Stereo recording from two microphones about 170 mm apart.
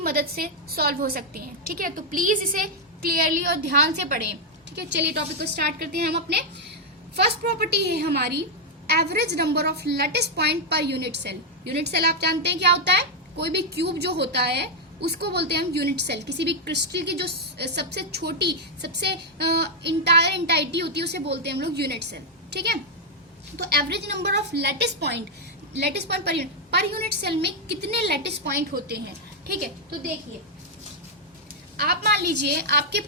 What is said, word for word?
मदद से सॉल्व हो सकती हैं। ठीक है, तो प्लीज इसे क्लियरली और ध्यान से पढ़ें। ठीक है, चलिए टॉपिक को स्टार्ट करते हैं हम अपने। फर्स्ट प्रॉपर्टी है हमारी average number of lattice point per unit cell. Unit cell आप जानते हैं क्या होता है, कोई भी क्यूब जो होता है उसको बोलते हैं हम यूनिट सेल। किसी भी क्रिस्टल की जो सबसे छोटी सबसे इंटायर इंटाइटी होती है उसे बोलते हैं हम लोग यूनिट सेल। ठीक है, तो average number of lattice point, lattice point per unit per unit cell में कितने लैटिस पॉइंट होते हैं। ठीक है, तो देखिए आप मान लीजिए आपके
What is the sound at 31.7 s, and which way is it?
A woman's voice, 65° right (ahead or behind).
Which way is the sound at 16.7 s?
80° right.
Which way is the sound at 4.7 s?
80° right.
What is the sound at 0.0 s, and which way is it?
A woman's voice, 65° right (ahead or behind).